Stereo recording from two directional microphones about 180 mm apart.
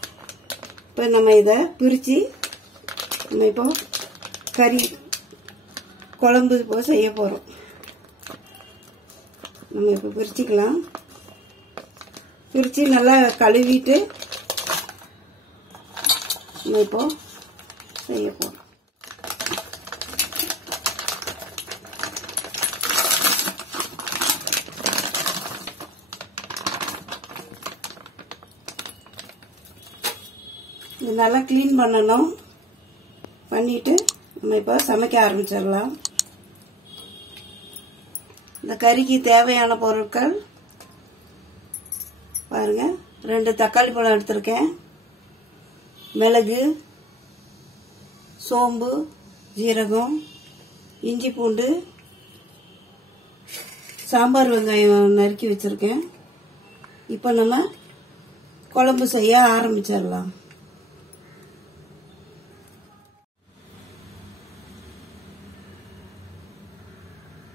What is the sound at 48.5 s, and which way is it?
A woman's voice, 30° right (ahead or behind).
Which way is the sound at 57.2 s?
35° right (ahead or behind).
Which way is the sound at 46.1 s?
35° right (ahead or behind).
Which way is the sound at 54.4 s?
35° right (ahead or behind).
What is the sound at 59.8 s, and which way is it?
Speech, 15° right (ahead or behind).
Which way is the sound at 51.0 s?
35° right (ahead or behind).